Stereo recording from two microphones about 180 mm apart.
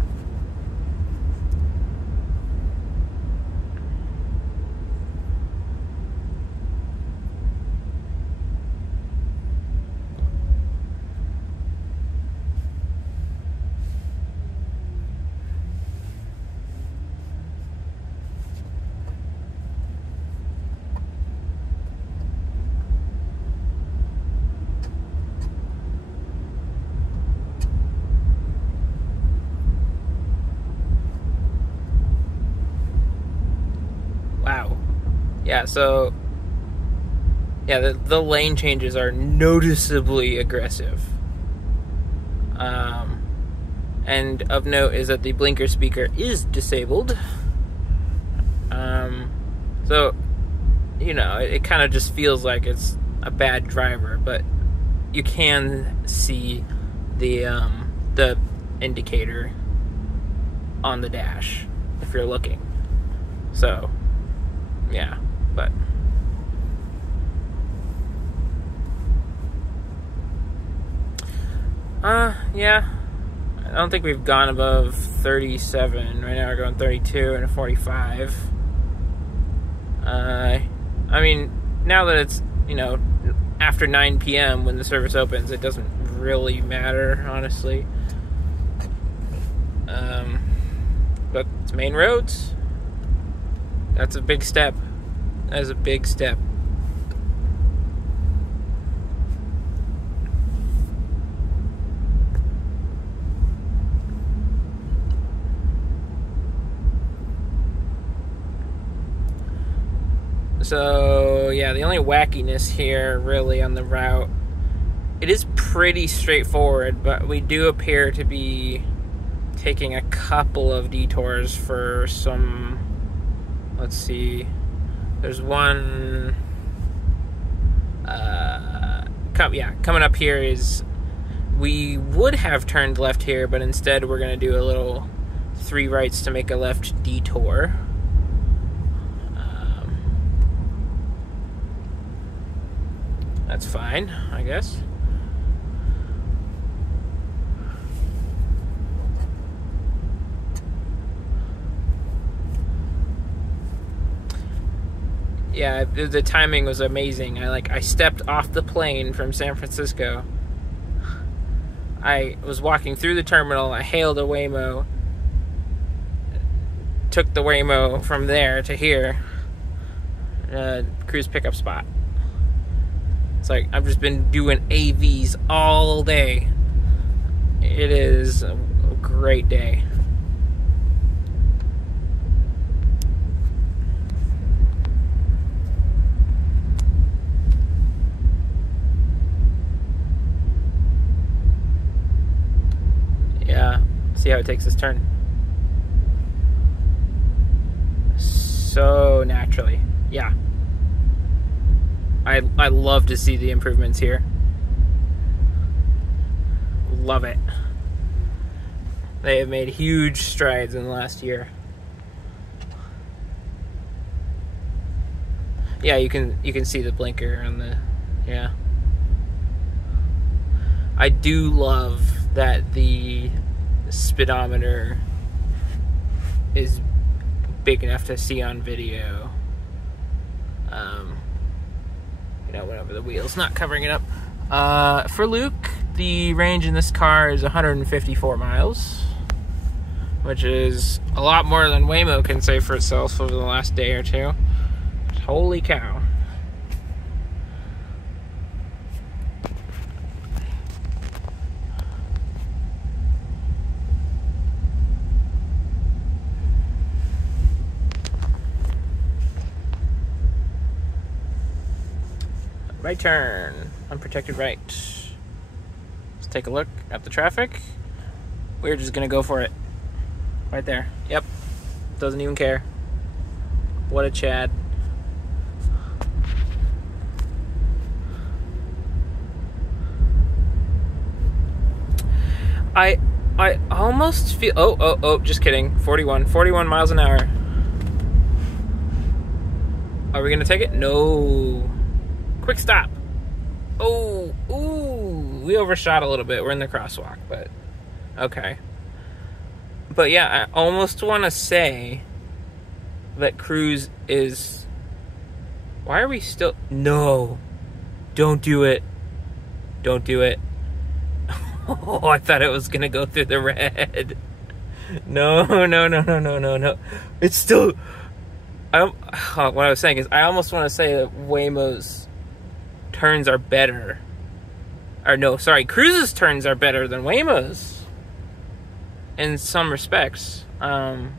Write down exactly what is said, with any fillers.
Yeah, so, yeah, the, the lane changes are noticeably aggressive. Um, and of note is that the blinker speaker is disabled. Um, so, you know, it, it kind of just feels like it's a bad driver, but you can see the, um, the indicator on the dash if you're looking. So, yeah. But uh yeah, I don't think we've gone above thirty-seven. Right now we're going thirty-two and a forty-five. Uh, I mean, now that it's, you know, after nine P M when the service opens, it doesn't really matter, honestly. Um, but it's main roads. That's a big step. That is a big step. So, yeah, the only wackiness here, really, on the route, it is pretty straightforward, but we do appear to be taking a couple of detours for some, let's see, there's one, uh, come, yeah, coming up here is, we would have turned left here, but instead we're going to do a little three rights to make a left detour. Um, that's fine, I guess. Yeah, the timing was amazing. I like I stepped off the plane from San Francisco. I was walking through the terminal. I hailed a Waymo. Took the Waymo from there to here. uh, cruise pickup spot. It's like I've just been doing A Vs all day. It is a great day. Yeah, see how it takes this turn. So naturally, yeah. I I love to see the improvements here. Love it. They have made huge strides in the last year. Yeah, you can you can see the blinker on the yeah. I do love that the speedometer is big enough to see on video. Um, you know, whenever the wheel's not covering it up. Uh, for Luke, the range in this car is one hundred fifty-four miles, which is a lot more than Waymo can say for itself over the last day or two. Holy cow. Right turn, unprotected right. Let's take a look at the traffic. We're just gonna go for it. Right there, yep. Doesn't even care. What a Chad. I, I almost feel, oh, oh, oh, just kidding. forty-one, forty-one miles an hour. Are we gonna take it? No. Quick stop. Oh, ooh, we overshot a little bit. We're in the crosswalk, but okay. But yeah, I almost want to say that Cruise is... Why are we still... No. Don't do it. Don't do it. Oh, I thought it was going to go through the red. No, no, no, no, no, no, no. It's still... I don't, what I was saying is I almost want to say that Waymo's turns are better. Or no, sorry, Cruise's turns are better than Waymo's in some respects. Um,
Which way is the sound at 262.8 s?
15° left (ahead or behind).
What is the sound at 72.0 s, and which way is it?
Speech, 10° left (ahead or behind).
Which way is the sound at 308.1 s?
Centre (ahead or behind).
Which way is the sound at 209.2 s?
Centre (ahead or behind).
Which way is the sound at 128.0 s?
10° right (ahead or behind).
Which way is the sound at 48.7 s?
5° left (ahead or behind).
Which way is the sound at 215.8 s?
Centre (ahead or behind).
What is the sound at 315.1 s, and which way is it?
Speech, 10° right (ahead or behind).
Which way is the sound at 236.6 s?
5° right (ahead or behind).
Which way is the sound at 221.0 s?
Centre (ahead or behind).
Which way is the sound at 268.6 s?
10° left (ahead or behind).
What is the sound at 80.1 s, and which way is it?
Speech, 5° left (ahead or behind).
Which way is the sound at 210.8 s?
10° left (ahead or behind).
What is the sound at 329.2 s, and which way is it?
Speech, centre (ahead or behind).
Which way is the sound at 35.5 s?
5° left (ahead or behind).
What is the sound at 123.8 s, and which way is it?
Speech, 5° right (ahead or behind).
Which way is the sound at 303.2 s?
15° left (ahead or behind).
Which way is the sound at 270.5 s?
10° left (ahead or behind).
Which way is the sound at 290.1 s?
10° left (ahead or behind).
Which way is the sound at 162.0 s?
5° left (ahead or behind).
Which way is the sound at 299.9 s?
10° left (ahead or behind).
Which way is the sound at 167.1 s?
5° left (ahead or behind).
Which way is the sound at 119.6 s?
10° right (ahead or behind).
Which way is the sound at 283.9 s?
Centre (ahead or behind).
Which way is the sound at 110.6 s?
5° right (ahead or behind).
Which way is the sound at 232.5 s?
15° left (ahead or behind).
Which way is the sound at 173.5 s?
Centre (ahead or behind).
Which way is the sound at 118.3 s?
5° right (ahead or behind).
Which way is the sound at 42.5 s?
5° left (ahead or behind).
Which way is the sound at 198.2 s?
10° left (ahead or behind).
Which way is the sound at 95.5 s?
Centre (ahead or behind).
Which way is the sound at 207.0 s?
5° left (ahead or behind).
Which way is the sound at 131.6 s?
5° right (ahead or behind).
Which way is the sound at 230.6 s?
5° left (ahead or behind).